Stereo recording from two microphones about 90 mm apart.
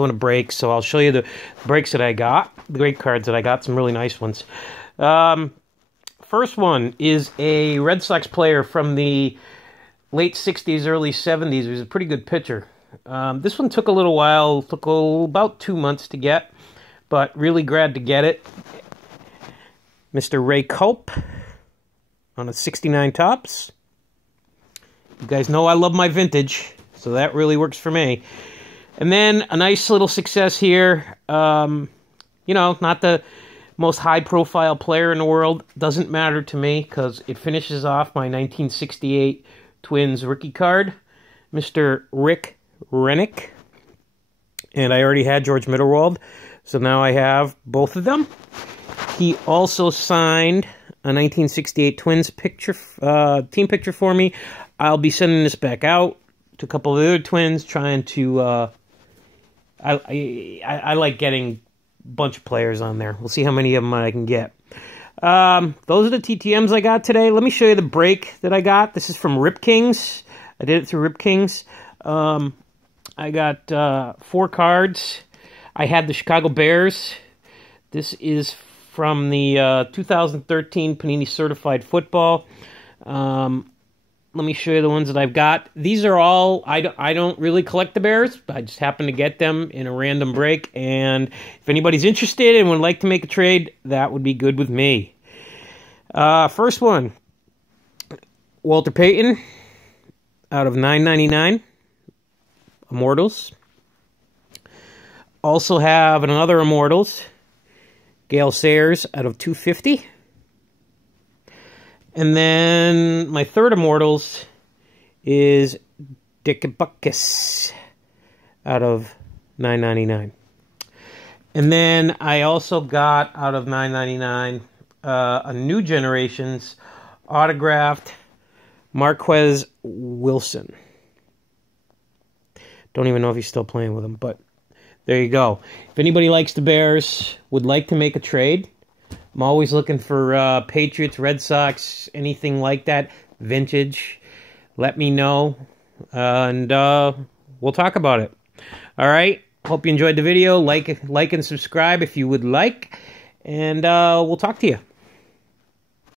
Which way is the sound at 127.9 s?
15° left (ahead or behind).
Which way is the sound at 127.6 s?
5° left (ahead or behind).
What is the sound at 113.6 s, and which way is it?
Speech, 10° left (ahead or behind).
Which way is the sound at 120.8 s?
5° left (ahead or behind).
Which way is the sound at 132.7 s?
10° left (ahead or behind).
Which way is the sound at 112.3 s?
5° right (ahead or behind).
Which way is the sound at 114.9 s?
20° left (ahead or behind).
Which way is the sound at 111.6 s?
15° left (ahead or behind).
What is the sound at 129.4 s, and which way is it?
Speech, 30° left (ahead or behind).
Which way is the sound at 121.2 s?
40° right (ahead or behind).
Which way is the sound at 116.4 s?
30° left (ahead or behind).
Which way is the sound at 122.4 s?
Centre (ahead or behind).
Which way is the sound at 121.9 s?
10° right (ahead or behind).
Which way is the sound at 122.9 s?
10° left (ahead or behind).